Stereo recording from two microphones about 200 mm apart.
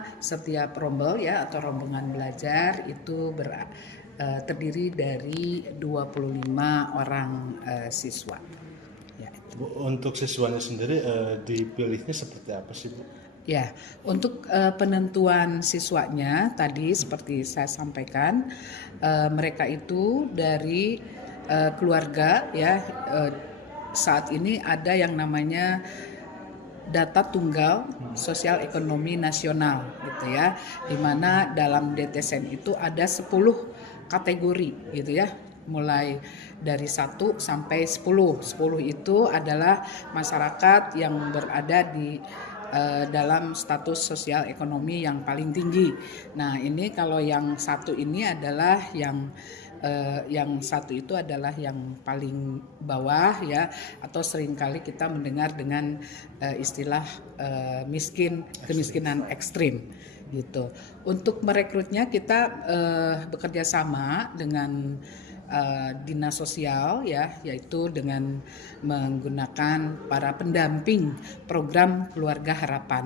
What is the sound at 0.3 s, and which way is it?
Speech, 60° left (ahead or behind).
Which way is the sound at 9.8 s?
35° right (ahead or behind).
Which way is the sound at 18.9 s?
55° left (ahead or behind).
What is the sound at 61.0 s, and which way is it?
A man's voice, 55° left (ahead or behind).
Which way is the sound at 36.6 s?
55° left (ahead or behind).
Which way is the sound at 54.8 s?
55° left (ahead or behind).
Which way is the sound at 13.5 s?
55° left (ahead or behind).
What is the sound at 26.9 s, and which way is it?
Speech, 55° left (ahead or behind).